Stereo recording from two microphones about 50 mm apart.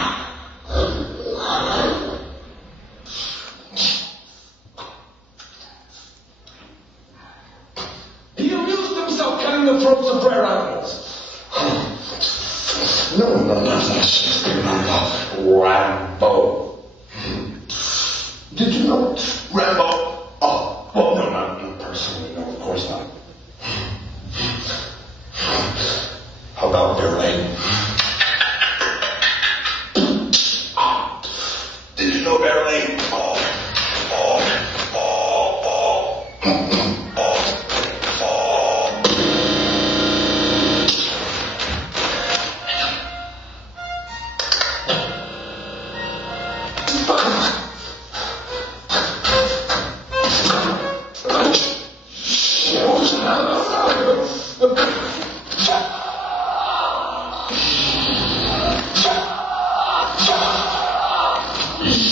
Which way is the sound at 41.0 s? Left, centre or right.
Right.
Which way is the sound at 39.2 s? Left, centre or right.
Right.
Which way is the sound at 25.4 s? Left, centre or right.
Left.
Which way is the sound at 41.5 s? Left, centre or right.
Centre.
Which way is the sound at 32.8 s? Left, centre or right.
Centre.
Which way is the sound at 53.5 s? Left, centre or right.
Right.